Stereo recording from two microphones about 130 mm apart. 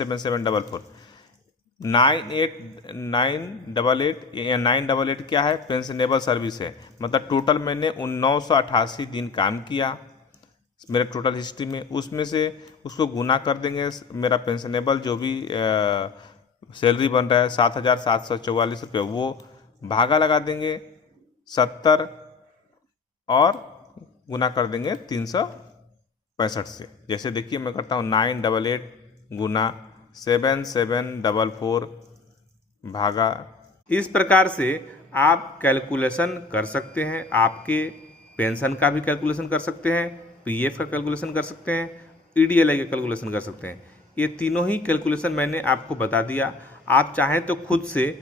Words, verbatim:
Seven seven double four nine eight nine double eight nine double eight क्या है, pensionable service है, मतलब total मैंने उन नौ सौ अट्ठासी दिन काम किया मेरे टोटल हिस्ट्री में, उसमें से उसको गुना कर देंगे मेरा पेंशनेबल जो भी सैलरी बन रहा है सात हज़ार सात सौ चौवालीस रुपये, वो भागा लगा देंगे सत्तर और गुना कर देंगे तीन सौ पैंसठ से। जैसे देखिए मैं करता हूँ नाइन डबल एट गुना सेवन सेवन डबल फोर भागा, इस प्रकार से आप कैलकुलेशन कर सकते हैं, आपके पेंशन का भी कैलकुलेशन कर सकते हैं, पीएफ का कैलकुलेशन कर सकते हैं, ईडीएलआई का कैलकुलेशन कर सकते हैं। ये तीनों ही कैलकुलेशन मैंने आपको बता दिया। आप चाहें तो खुद से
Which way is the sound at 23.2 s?
35° left (ahead or behind).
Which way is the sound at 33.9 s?
10° left (ahead or behind).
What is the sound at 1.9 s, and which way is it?
A man's voice, 35° left (ahead or behind).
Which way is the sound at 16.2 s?
35° left (ahead or behind).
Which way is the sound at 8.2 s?
35° left (ahead or behind).